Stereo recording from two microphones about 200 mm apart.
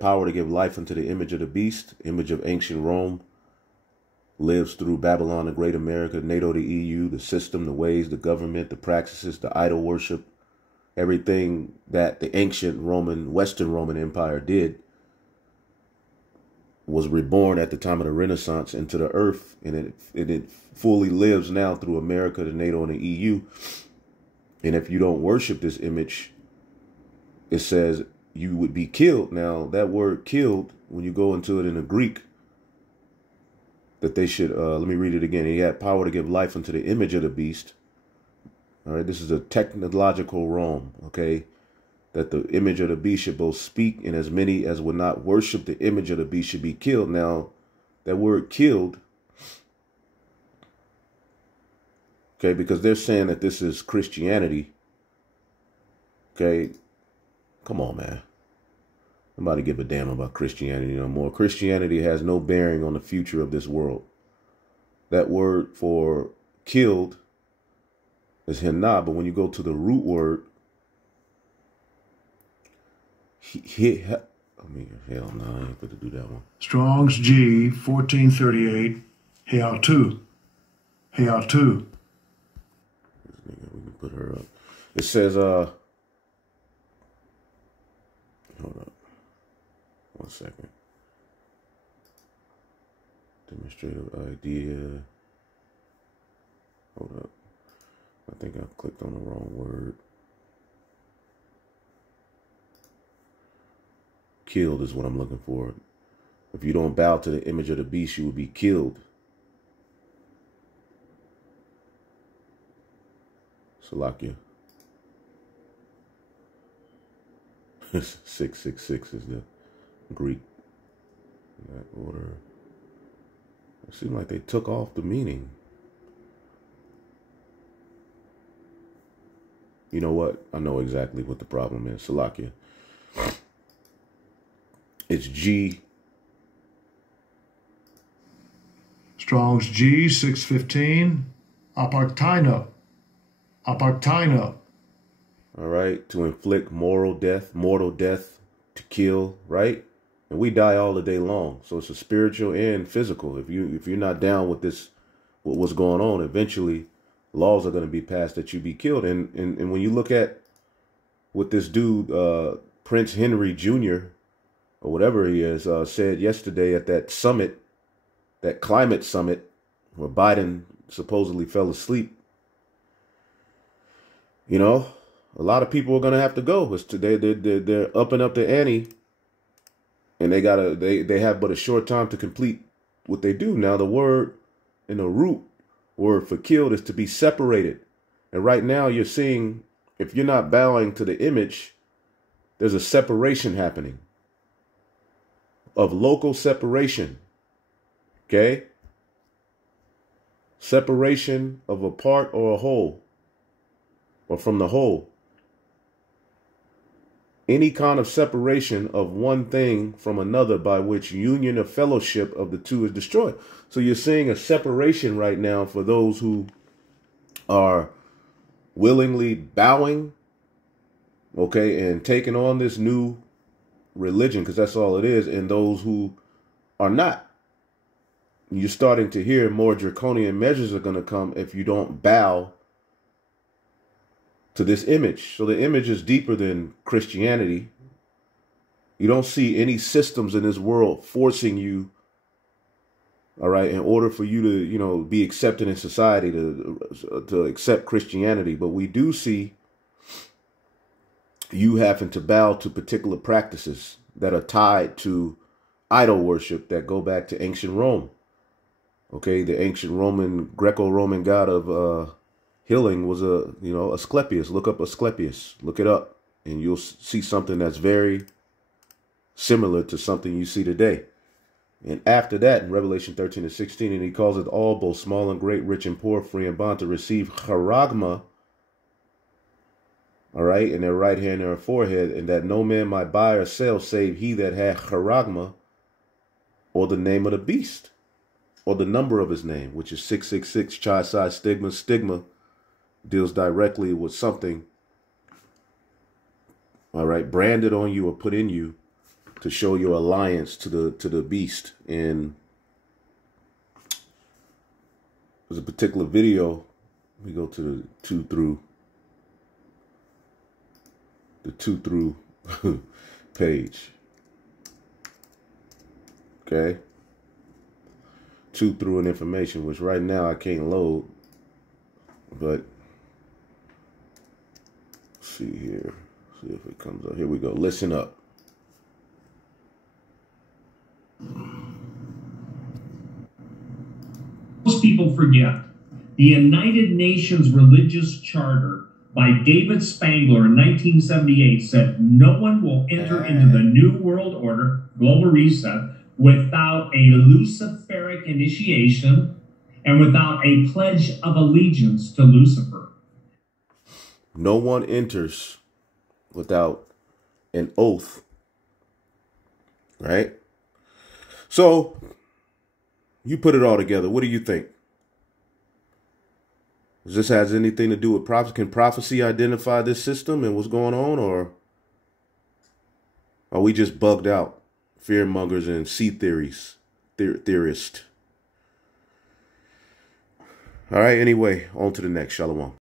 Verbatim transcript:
power to give life unto the image of the beast, image of ancient Rome, lives through Babylon, the great America, NATO, the E U, the system, the ways, the government, the practices, the idol worship, everything that the ancient Roman, Western Roman Empire did was reborn at the time of the Renaissance into the earth, and it, and it fully lives now through America, the NATO, and the E U. And if you don't worship this image, it says you would be killed. Now, that word killed, when you go into it in the Greek, that they should, uh, let me read it again. He had power to give life unto the image of the beast. All right, this is a technological Rome, okay? That the image of the beast should both speak, and as many as would not worship the image of the beast should be killed. Now, that word killed, okay, because they're saying that this is Christianity, okay? Come on, man. Nobody give a damn about Christianity no more. Christianity has no bearing on the future of this world. That word for killed is henna, but when you go to the root word, he, he, I mean, hell no, I ain't going to do that one. Strong's G fourteen thirty-eight, heautu, heautu. We can put her up. It says, uh, hold up. One second. Demonstrative idea. Hold up. I think I clicked on the wrong word. Killed is what I'm looking for. If you don't bow to the image of the beast, you will be killed. Salakia. six six six is the Greek in that order. It seemed like they took off the meaning. You know what? I know exactly what the problem is. Salakia. It's G. Strong's G six fifteen. Apartaino. Apartaino. All right. To inflict moral death, mortal death, to kill, right? And we die all the day long. So it's a spiritual and physical. If you if you're not down with this, with what's going on, eventually laws are going to be passed that you be killed. And and, and when you look at what this dude, uh, Prince Henry Junior, or whatever he is, uh, said yesterday at that summit, that climate summit, where Biden supposedly fell asleep. You know, a lot of people are going to have to go. It's today they're, they're, they're upping up the ante, and they gotta they they have but a short time to complete what they do. Now, the word and the root word for killed is to be separated. And right now you're seeing, if you're not bowing to the image, there's a separation happening. Of local separation. Okay? Separation of a part or a whole, or from the whole. Any kind of separation of one thing from another by which union or fellowship of the two is destroyed. So you're seeing a separation right now for those who are willingly bowing, okay, and taking on this new religion, because that's all it is, and those who are not. You're starting to hear more draconian measures are going to come if you don't bow to this image. So the image is deeper than Christianity. You don't see any systems in this world forcing you, all right, in order for you to, you know, be accepted in society, to, to accept Christianity. But we do see you having to bow to particular practices that are tied to idol worship that go back to ancient Rome. Okay, the ancient Roman, Greco-Roman god of uh, healing was a, you know, Asclepius. Look up Asclepius. Look it up, and you'll see something that's very similar to something you see today. And after that, in Revelation thirteen and sixteen, and he calls it all, both small and great, rich and poor, free and bond, to receive charagma, all right, in their right hand and their forehead, and that no man might buy or sell save he that had charagma, or the name of the beast, or the number of his name, which is six six six, chi-psi stigma. Stigma deals directly with something, all right, branded on you or put in you to show your alliance to the to the beast. And there's a particular video. We go to the two through the two through page. Okay. Two through and information, which right now I can't load, but let's see here. See if it comes up. Here we go. Listen up. Most people forget the United Nations Religious Charter by David Spangler in nineteen seventy-eight said no one will enter into the New World Order, global reset, without a Luciferic initiation and without a pledge of allegiance to Lucifer. No one enters without an oath, right? So you put it all together. What do you think? Does this has anything to do with prophecy? Can prophecy identify this system and what's going on, or are we just bugged out? Fear mongers and sea theories, theor theorists. All right, anyway, on to the next. Shalom.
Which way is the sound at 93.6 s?
45° right (ahead or behind).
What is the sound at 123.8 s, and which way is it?
Speech, 50° right (ahead or behind).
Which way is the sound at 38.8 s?
40° right (ahead or behind).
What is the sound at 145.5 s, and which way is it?
Speech, 40° right (ahead or behind).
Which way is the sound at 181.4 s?
45° right (ahead or behind).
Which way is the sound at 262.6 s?
25° right (ahead or behind).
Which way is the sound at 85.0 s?
45° right (ahead or behind).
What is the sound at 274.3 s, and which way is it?
Speech, 45° right (ahead or behind).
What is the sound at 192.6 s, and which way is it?
Speech, 45° right (ahead or behind).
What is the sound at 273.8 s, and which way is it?
Speech, 30° right (ahead or behind).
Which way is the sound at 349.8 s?
30° right (ahead or behind).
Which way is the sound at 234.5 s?
30° right (ahead or behind).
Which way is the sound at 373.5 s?
Centre (ahead or behind).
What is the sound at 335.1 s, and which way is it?
Speech, 30° right (ahead or behind).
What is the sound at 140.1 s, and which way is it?
Speech, 45° right (ahead or behind).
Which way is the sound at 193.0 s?
30° right (ahead or behind).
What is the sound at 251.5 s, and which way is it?
Speech, 30° right (ahead or behind).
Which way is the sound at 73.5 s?
40° right (ahead or behind).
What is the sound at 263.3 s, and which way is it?
Speech, 25° right (ahead or behind).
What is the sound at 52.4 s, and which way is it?
Speech, 40° right (ahead or behind).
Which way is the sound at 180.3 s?
40° right (ahead or behind).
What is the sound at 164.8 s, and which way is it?
Speech, 20° right (ahead or behind).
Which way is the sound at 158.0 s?
40° right (ahead or behind).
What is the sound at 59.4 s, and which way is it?
Speech, 40° right (ahead or behind).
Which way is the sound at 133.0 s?
45° right (ahead or behind).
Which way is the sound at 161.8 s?
15° right (ahead or behind).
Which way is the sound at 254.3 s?
30° right (ahead or behind).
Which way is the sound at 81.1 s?
30° right (ahead or behind).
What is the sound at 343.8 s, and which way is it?
Speech, 10° left (ahead or behind).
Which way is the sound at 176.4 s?
25° right (ahead or behind).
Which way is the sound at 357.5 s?
5° right (ahead or behind).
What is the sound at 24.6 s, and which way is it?
Speech, 40° right (ahead or behind).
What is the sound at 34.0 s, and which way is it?
Speech, 40° right (ahead or behind).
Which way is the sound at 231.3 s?
40° right (ahead or behind).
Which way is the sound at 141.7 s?
45° right (ahead or behind).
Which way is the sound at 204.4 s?
50° right (ahead or behind).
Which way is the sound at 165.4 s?
40° right (ahead or behind).